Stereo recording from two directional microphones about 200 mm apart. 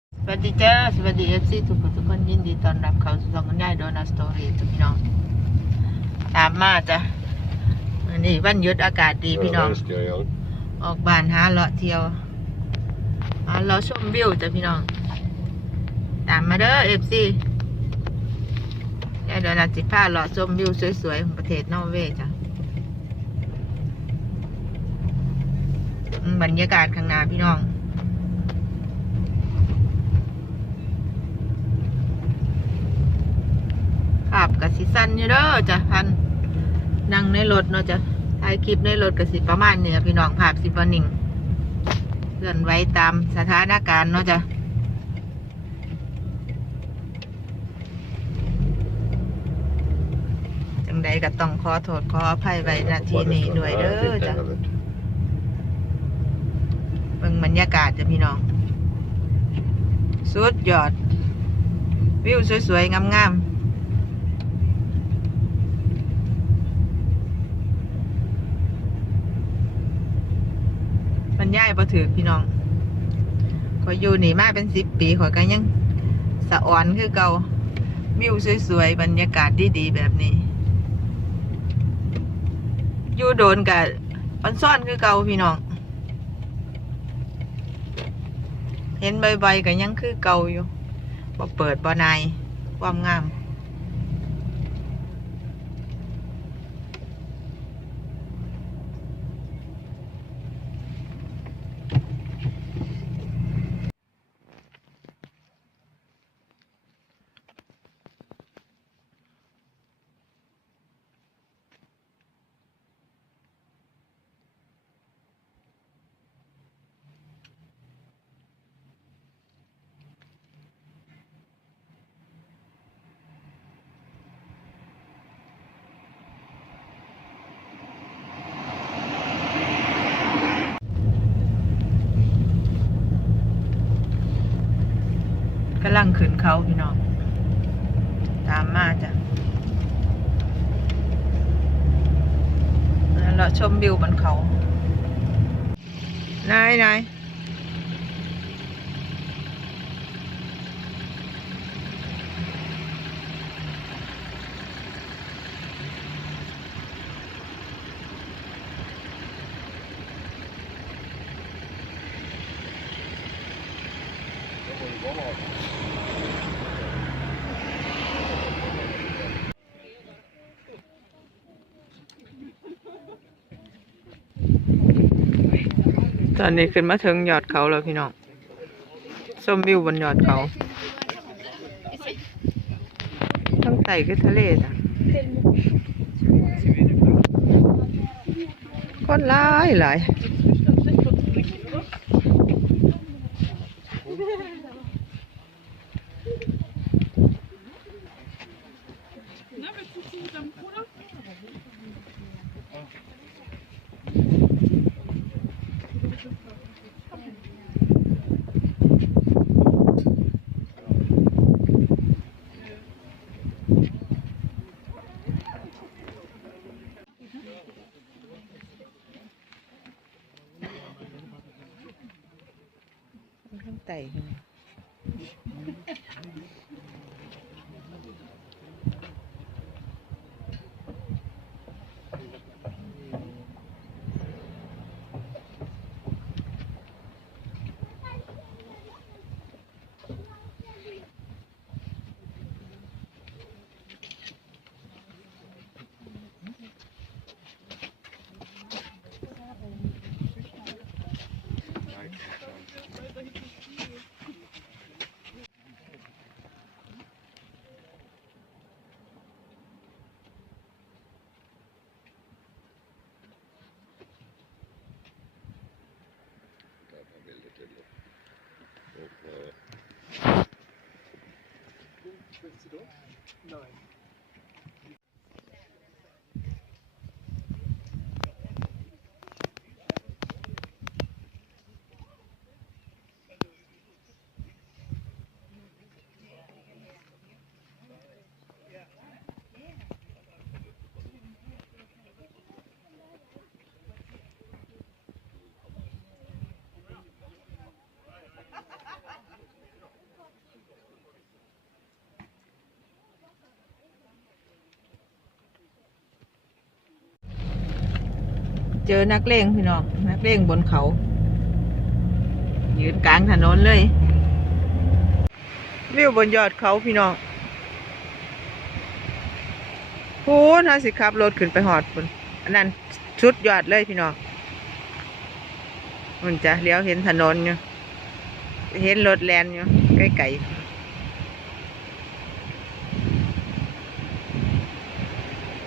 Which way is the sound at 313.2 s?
5° right (ahead or behind).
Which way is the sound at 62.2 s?
5° right (ahead or behind).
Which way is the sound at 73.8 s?
20° right (ahead or behind).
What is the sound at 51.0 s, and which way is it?
Speech, centre (ahead or behind).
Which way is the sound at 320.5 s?
5° right (ahead or behind).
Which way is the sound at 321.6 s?
15° right (ahead or behind).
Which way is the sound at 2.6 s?
10° right (ahead or behind).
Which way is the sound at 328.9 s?
Centre (ahead or behind).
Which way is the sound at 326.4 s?
5° right (ahead or behind).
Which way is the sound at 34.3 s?
10° right (ahead or behind).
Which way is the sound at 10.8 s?
15° right (ahead or behind).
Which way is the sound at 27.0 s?
15° right (ahead or behind).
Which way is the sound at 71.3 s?
20° right (ahead or behind).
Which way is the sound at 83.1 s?
5° right (ahead or behind).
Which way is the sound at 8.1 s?
5° right (ahead or behind).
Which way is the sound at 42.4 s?
5° right (ahead or behind).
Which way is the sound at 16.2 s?
5° right (ahead or behind).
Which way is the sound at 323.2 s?
5° right (ahead or behind).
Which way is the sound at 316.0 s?
5° right (ahead or behind).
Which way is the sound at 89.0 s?
5° right (ahead or behind).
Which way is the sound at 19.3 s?
Centre (ahead or behind).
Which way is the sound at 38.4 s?
10° right (ahead or behind).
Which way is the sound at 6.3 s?
5° right (ahead or behind).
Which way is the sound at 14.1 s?
10° right (ahead or behind).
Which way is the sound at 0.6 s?
5° right (ahead or behind).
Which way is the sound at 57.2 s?
10° right (ahead or behind).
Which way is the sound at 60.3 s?
10° right (ahead or behind).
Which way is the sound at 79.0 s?
5° right (ahead or behind).